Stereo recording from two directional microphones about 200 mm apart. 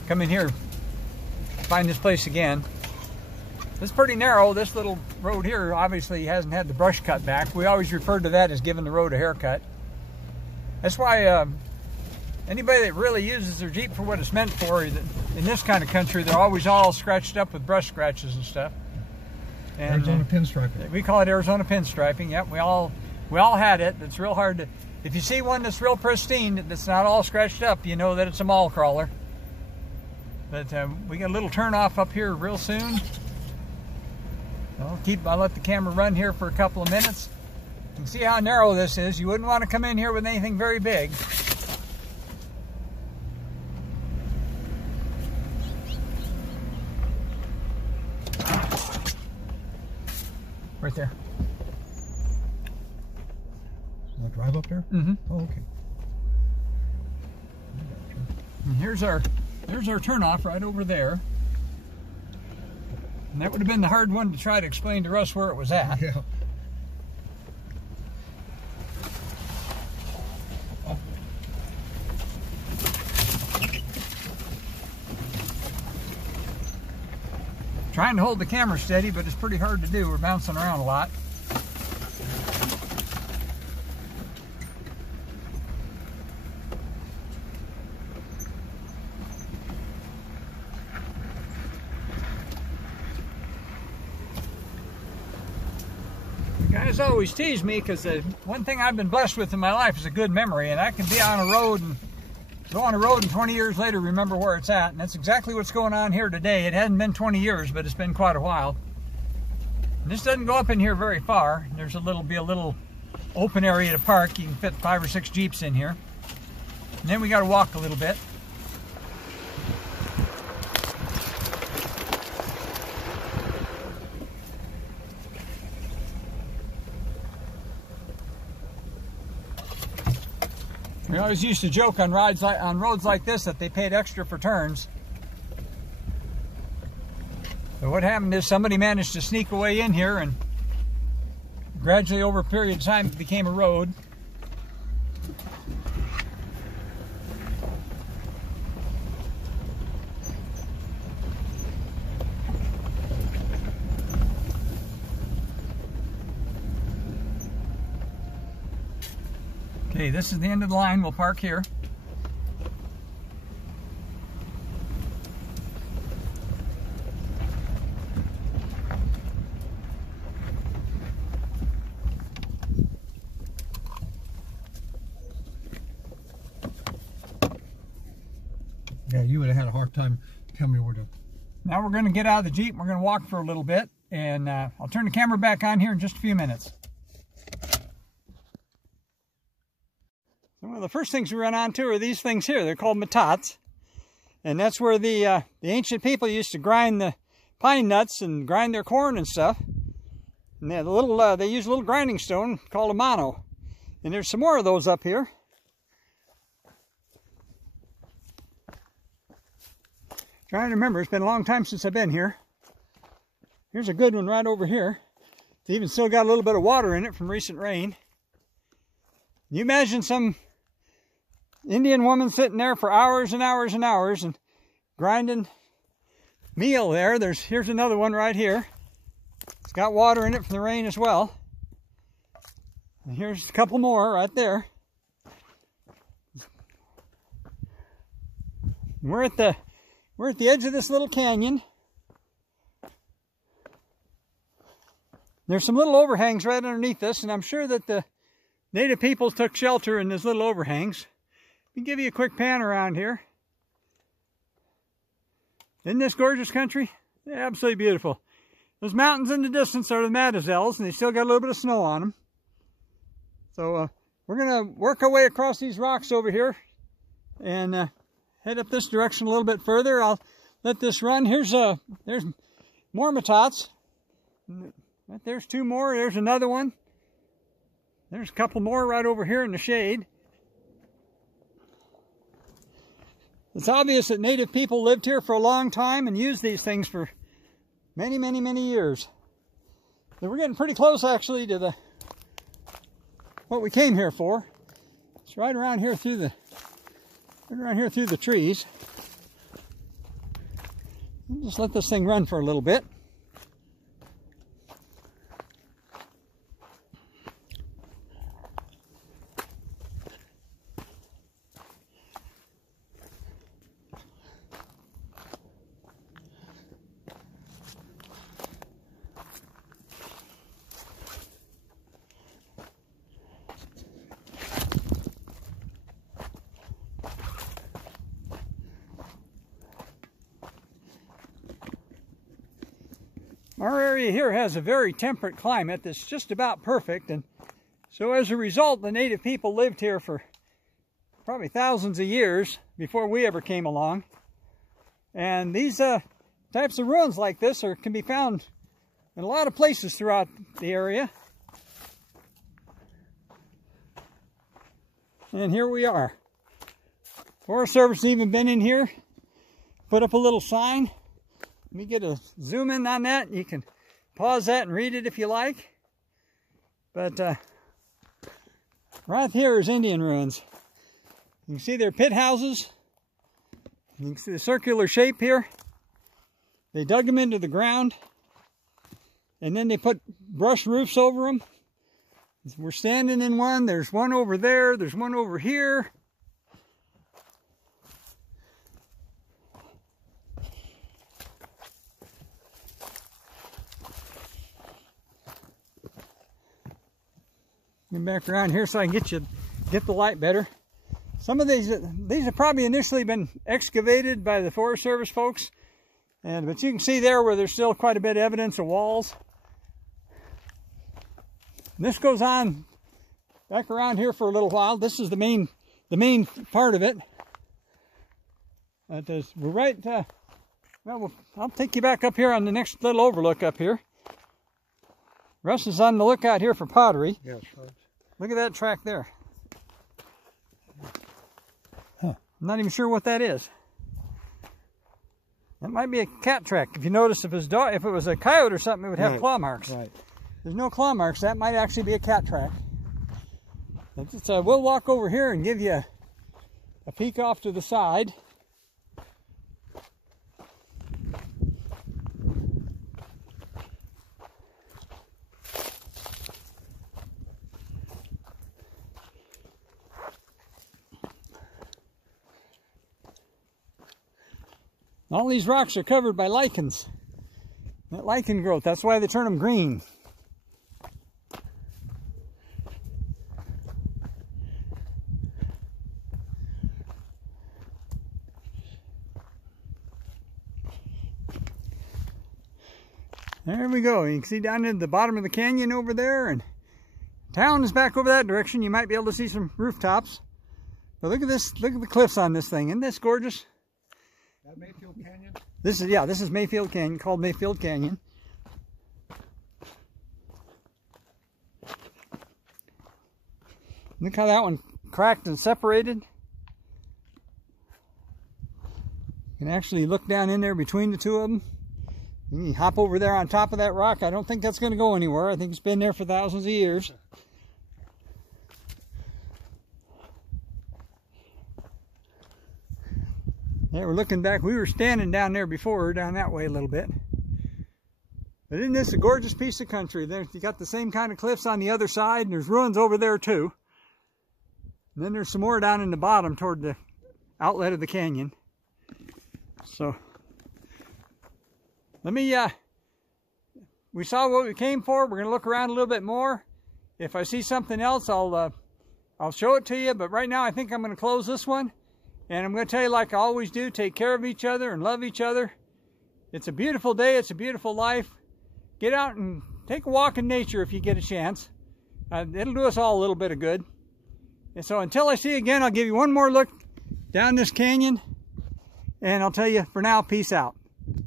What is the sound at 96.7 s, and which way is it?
Speech, 5° left (ahead or behind).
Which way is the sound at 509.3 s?
25° right (ahead or behind).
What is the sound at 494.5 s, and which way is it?
Speech, 60° left (ahead or behind).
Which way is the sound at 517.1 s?
30° right (ahead or behind).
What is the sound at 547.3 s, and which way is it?
Speech, 5° left (ahead or behind).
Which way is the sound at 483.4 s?
20° right (ahead or behind).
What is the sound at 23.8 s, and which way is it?
Speech, 10° right (ahead or behind).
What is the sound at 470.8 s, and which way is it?
Walk, 5° left (ahead or behind).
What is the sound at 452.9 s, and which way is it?
Walk, centre (ahead or behind).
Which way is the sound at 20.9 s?
10° right (ahead or behind).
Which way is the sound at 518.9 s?
30° right (ahead or behind).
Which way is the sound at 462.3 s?
30° right (ahead or behind).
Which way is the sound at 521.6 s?
Centre (ahead or behind).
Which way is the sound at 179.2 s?
35° right (ahead or behind).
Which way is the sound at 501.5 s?
5° left (ahead or behind).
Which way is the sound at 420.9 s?
20° right (ahead or behind).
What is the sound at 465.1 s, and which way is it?
Speech, 25° right (ahead or behind).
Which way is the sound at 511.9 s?
30° right (ahead or behind).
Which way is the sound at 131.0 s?
30° right (ahead or behind).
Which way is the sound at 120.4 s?
10° left (ahead or behind).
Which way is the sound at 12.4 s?
15° right (ahead or behind).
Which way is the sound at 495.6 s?
15° right (ahead or behind).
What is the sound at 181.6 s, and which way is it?
A man's voice, 5° left (ahead or behind).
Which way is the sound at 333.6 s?
10° left (ahead or behind).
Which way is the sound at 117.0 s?
5° left (ahead or behind).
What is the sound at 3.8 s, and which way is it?
Speech, 10° left (ahead or behind).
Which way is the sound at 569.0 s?
15° right (ahead or behind).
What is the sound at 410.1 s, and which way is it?
Walk, centre (ahead or behind).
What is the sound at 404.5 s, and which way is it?
Speech, 10° right (ahead or behind).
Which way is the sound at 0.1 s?
Centre (ahead or behind).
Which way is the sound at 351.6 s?
Centre (ahead or behind).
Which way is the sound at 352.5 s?
20° left (ahead or behind).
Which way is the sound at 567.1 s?
55° right (ahead or behind).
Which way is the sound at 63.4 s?
45° right (ahead or behind).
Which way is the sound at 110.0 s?
Centre (ahead or behind).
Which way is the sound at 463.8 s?
20° right (ahead or behind).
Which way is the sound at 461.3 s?
20° right (ahead or behind).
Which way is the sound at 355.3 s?
25° left (ahead or behind).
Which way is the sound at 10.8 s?
15° right (ahead or behind).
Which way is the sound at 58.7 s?
10° right (ahead or behind).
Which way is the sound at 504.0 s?
35° right (ahead or behind).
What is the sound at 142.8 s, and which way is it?
Speech, 35° right (ahead or behind).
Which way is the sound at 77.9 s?
5° right (ahead or behind).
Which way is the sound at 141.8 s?
20° right (ahead or behind).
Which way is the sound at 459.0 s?
5° right (ahead or behind).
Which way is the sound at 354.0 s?
10° left (ahead or behind).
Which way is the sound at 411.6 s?
10° right (ahead or behind).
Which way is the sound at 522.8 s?
15° right (ahead or behind).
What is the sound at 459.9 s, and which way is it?
Zipper, 15° right (ahead or behind).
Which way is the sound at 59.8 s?
35° right (ahead or behind).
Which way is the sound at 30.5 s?
Centre (ahead or behind).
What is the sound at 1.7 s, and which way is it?
Speech, 5° left (ahead or behind).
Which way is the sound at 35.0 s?
15° right (ahead or behind).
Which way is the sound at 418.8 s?
35° right (ahead or behind).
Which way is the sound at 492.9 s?
Centre (ahead or behind).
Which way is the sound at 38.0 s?
15° right (ahead or behind).